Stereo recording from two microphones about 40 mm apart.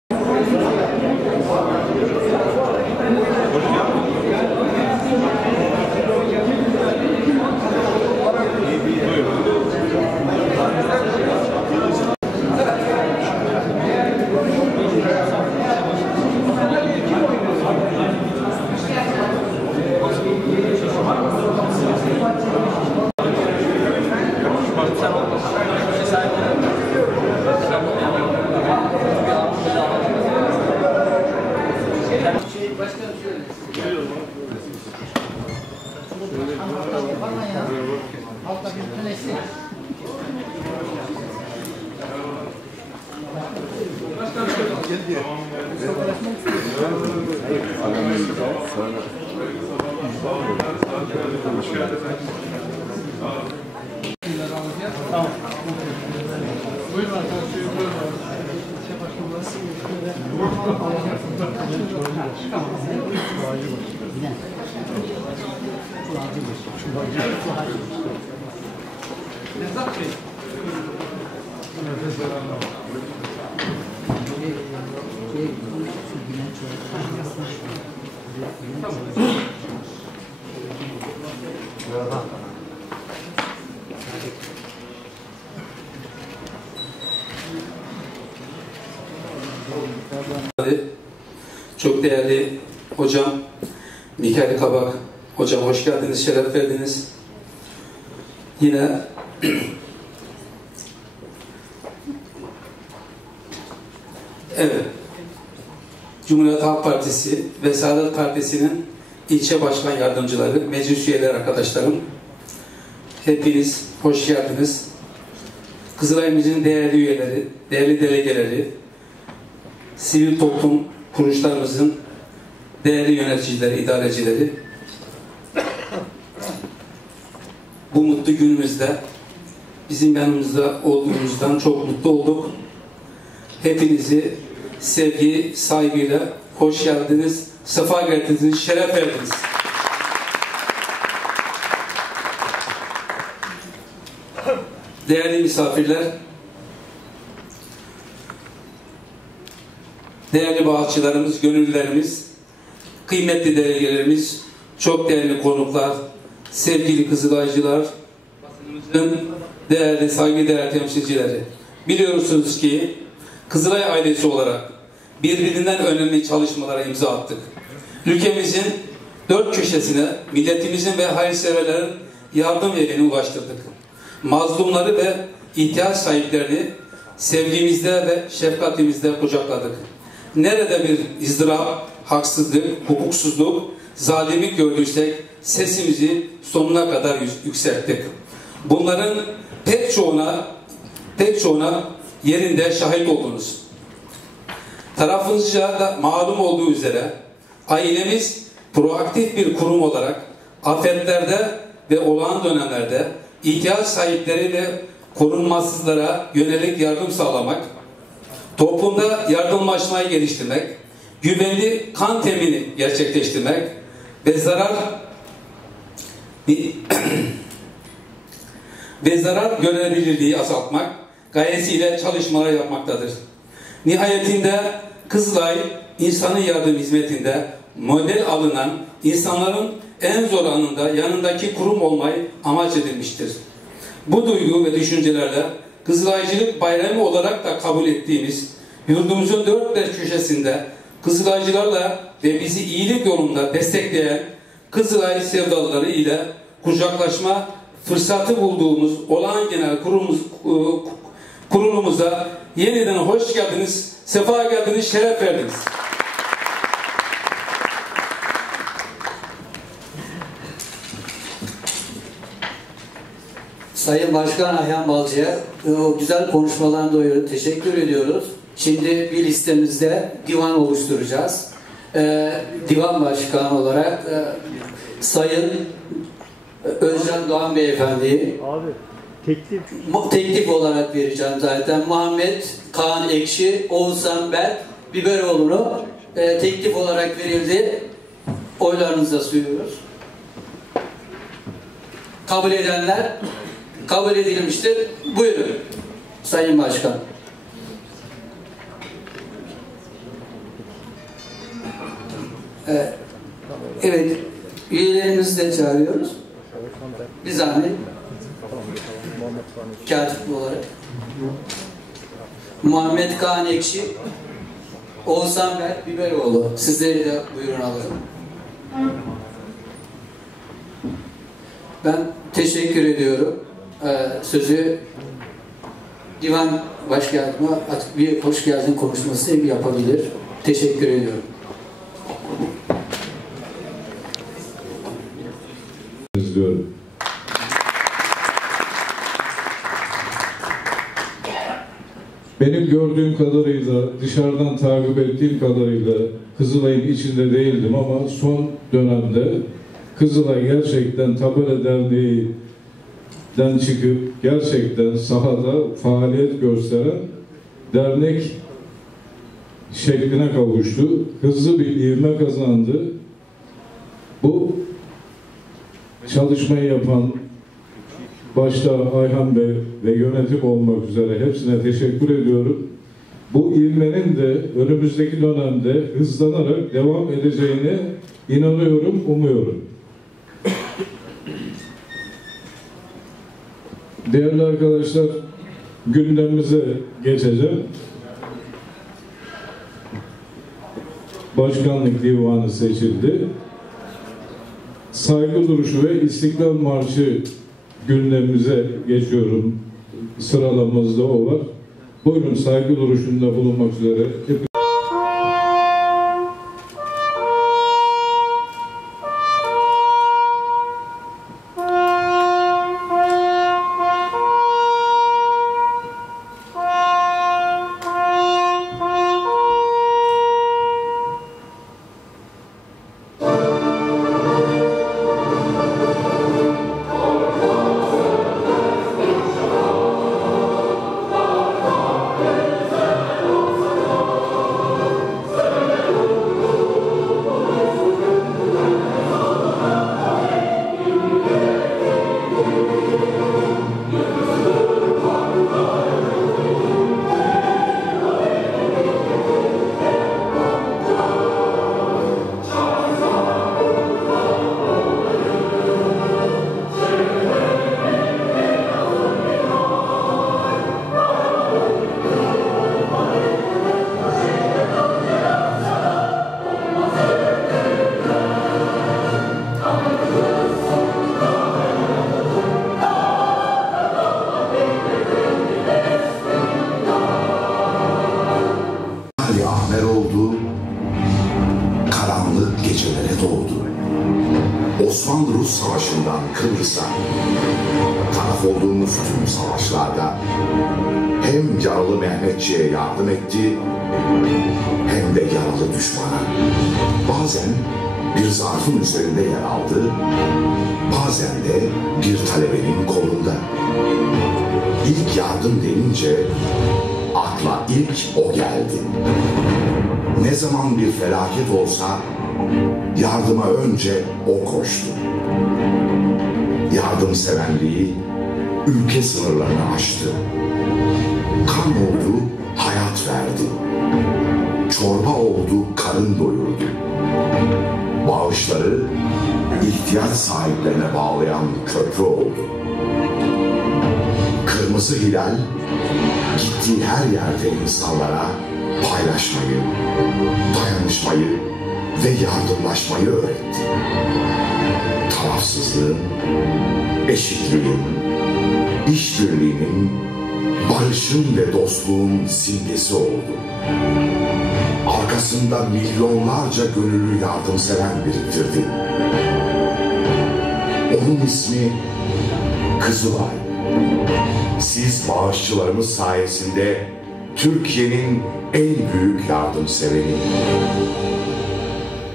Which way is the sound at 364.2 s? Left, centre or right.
Left.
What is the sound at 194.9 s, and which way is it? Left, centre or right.
A man's voice, centre.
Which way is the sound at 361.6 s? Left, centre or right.
Left.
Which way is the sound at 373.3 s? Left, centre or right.
Left.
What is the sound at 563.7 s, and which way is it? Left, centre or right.
Music, centre.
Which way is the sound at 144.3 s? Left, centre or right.
Centre.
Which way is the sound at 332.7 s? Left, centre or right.
Left.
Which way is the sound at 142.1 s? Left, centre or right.
Right.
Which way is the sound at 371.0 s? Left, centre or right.
Centre.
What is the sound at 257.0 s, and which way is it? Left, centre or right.
Applause, right.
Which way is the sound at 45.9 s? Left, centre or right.
Right.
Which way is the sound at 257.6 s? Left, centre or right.
Centre.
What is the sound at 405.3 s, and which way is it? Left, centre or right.
Music, centre.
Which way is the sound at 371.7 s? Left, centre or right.
Left.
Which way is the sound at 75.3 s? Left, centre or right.
Centre.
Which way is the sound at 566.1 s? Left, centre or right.
Left.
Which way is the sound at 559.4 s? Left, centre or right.
Left.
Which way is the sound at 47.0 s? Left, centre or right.
Right.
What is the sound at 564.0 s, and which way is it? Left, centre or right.
Music, left.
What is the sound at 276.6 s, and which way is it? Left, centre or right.
Speech, centre.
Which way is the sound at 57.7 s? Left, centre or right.
Centre.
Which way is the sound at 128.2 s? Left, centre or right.
Centre.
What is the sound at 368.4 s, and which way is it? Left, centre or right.
A man's voice, left.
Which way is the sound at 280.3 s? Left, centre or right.
Centre.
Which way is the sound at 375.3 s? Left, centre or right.
Centre.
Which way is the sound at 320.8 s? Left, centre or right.
Right.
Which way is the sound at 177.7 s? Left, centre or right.
Centre.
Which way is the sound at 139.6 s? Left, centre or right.
Right.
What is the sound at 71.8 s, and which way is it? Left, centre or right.
A man's voice, centre.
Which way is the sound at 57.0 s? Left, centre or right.
Centre.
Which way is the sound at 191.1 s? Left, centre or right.
Centre.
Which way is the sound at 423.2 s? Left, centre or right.
Centre.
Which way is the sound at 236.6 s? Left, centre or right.
Centre.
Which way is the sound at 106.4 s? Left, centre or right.
Centre.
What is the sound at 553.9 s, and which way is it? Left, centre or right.
Music, left.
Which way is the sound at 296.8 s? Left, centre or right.
Centre.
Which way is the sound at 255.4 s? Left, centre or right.
Right.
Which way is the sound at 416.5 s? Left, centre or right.
Centre.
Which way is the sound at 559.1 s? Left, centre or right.
Left.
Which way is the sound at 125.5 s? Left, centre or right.
Centre.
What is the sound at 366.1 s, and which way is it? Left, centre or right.
A man's voice, left.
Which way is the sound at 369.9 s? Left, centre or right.
Centre.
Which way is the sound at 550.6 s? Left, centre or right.
Left.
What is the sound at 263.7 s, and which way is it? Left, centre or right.
A man's voice, centre.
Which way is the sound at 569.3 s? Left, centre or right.
Left.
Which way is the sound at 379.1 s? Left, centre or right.
Centre.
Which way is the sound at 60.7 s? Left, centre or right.
Centre.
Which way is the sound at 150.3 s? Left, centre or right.
Centre.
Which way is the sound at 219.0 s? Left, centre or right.
Centre.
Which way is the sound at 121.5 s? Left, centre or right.
Centre.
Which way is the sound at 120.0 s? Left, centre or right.
Centre.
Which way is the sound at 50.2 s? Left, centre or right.
Centre.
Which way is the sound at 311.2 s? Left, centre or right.
Right.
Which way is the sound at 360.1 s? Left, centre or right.
Left.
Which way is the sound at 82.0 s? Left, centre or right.
Centre.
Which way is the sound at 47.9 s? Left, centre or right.
Right.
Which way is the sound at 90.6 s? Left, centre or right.
Centre.